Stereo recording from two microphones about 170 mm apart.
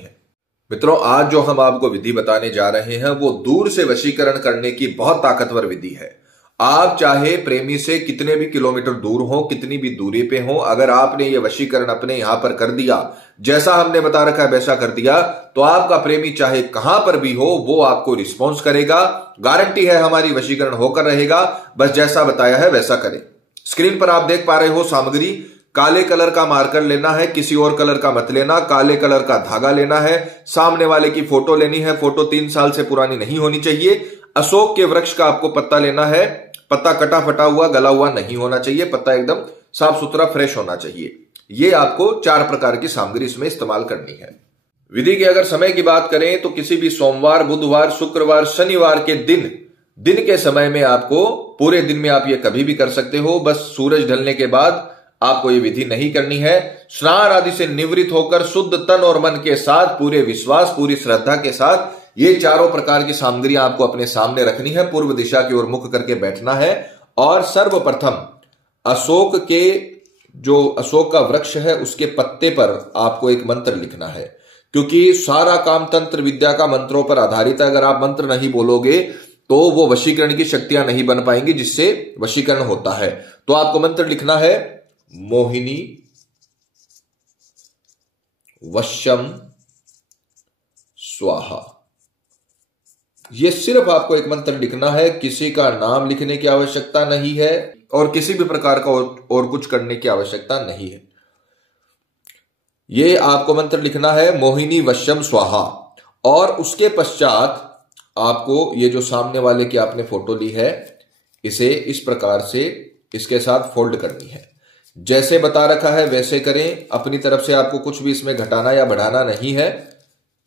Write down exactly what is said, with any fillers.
है। मित्रों, आज जो हम आपको विधि बताने जा रहे हैं वो दूर से वशीकरण करने की बहुत ताकतवर विधि है। आप चाहे प्रेमी से कितने भी किलोमीटर दूर हो, कितनी भी दूरी पे हो, अगर आपने ये वशीकरण अपने यहां पर कर दिया, जैसा हमने बता रखा है वैसा कर दिया, तो आपका प्रेमी चाहे कहां पर भी हो वो आपको रिस्पॉन्स करेगा। गारंटी है हमारी, वशीकरण होकर रहेगा। बस जैसा बताया है वैसा करें। स्क्रीन पर आप देख पा रहे हो सामग्री। काले कलर का मार्कर लेना है, किसी और कलर का मत लेना। काले कलर का धागा लेना है। सामने वाले की फोटो लेनी है। फोटो तीन साल से पुरानी नहीं होनी चाहिए। अशोक के वृक्ष का आपको पत्ता लेना है। पत्ता कटा फटा हुआ, गला हुआ नहीं होना चाहिए। पत्ता एकदम साफ सुथरा फ्रेश होना चाहिए। ये आपको चार प्रकार की सामग्री इसमें इस्तेमाल करनी है। विधि के अगर समय की बात करें तो किसी भी सोमवार, बुधवार, शुक्रवार, शनिवार के दिन दिन के समय में आपको, पूरे दिन में आप ये कभी भी कर सकते हो। बस सूरज ढलने के बाद आपको ये विधि नहीं करनी है। स्नान आदि से निवृत्त होकर शुद्ध तन और मन के साथ, पूरे विश्वास, पूरी श्रद्धा के साथ ये चारों प्रकार की सामग्रियां आपको अपने सामने रखनी है। पूर्व दिशा की ओर मुख करके बैठना है और सर्वप्रथम अशोक के, जो अशोक का वृक्ष है उसके पत्ते पर आपको एक मंत्र लिखना है, क्योंकि सारा काम तंत्र विद्या का मंत्रों पर आधारित है। अगर आप मंत्र नहीं बोलोगे तो वो वशीकरण की शक्तियां नहीं बन पाएंगी जिससे वशीकरण होता है। तो आपको मंत्र लिखना है, मोहिनी वश्यम स्वाहा। ये सिर्फ आपको एक मंत्र लिखना है। किसी का नाम लिखने की आवश्यकता नहीं है और किसी भी प्रकार का और, और कुछ करने की आवश्यकता नहीं है। ये आपको मंत्र लिखना है, मोहिनी वश्यम स्वाहा। और उसके पश्चात आपको ये जो सामने वाले की आपने फोटो ली है, इसे इस प्रकार से इसके साथ फोल्ड करनी है। जैसे बता रखा है वैसे करें। अपनी तरफ से आपको कुछ भी इसमें घटाना या बढ़ाना नहीं है।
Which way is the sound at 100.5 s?
30° left (ahead or behind).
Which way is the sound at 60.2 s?
10° left (ahead or behind).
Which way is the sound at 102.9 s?
35° left (ahead or behind).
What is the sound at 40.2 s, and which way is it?
A man's voice, 15° left (ahead or behind).